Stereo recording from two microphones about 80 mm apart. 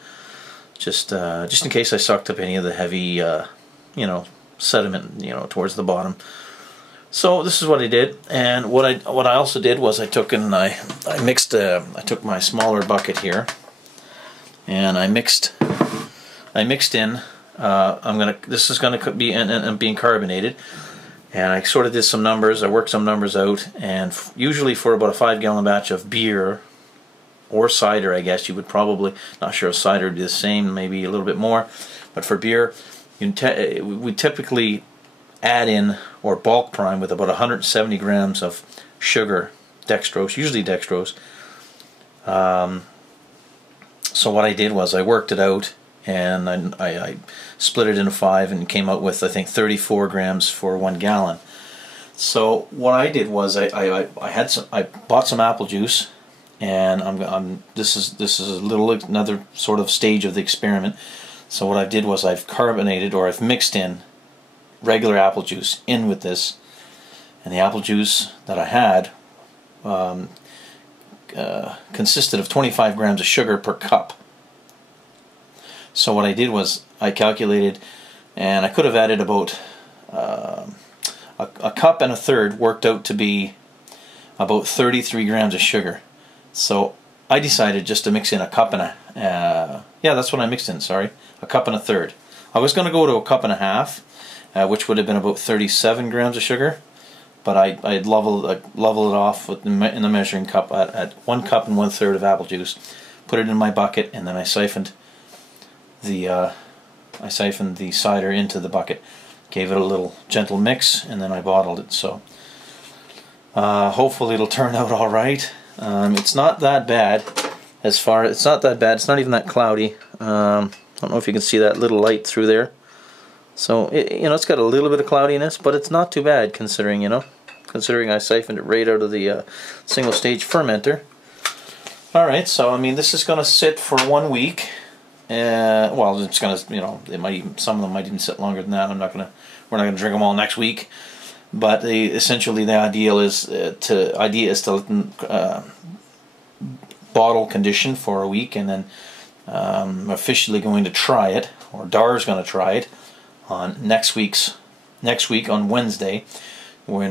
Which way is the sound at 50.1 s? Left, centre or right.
Centre.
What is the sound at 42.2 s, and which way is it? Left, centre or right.
Speech, right.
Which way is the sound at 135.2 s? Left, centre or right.
Centre.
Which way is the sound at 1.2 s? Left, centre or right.
Right.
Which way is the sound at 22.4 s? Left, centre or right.
Centre.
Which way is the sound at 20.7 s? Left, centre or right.
Right.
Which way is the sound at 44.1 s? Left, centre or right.
Centre.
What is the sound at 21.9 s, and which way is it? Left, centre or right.
Speech, centre.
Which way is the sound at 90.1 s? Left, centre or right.
Centre.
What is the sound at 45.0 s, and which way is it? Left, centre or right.
Speech, centre.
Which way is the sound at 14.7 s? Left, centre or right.
Centre.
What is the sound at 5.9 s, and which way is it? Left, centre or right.
Speech, right.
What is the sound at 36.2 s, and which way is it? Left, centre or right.
Speech, centre.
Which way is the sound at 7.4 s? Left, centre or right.
Centre.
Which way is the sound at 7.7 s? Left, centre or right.
Centre.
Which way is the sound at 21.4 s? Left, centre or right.
Centre.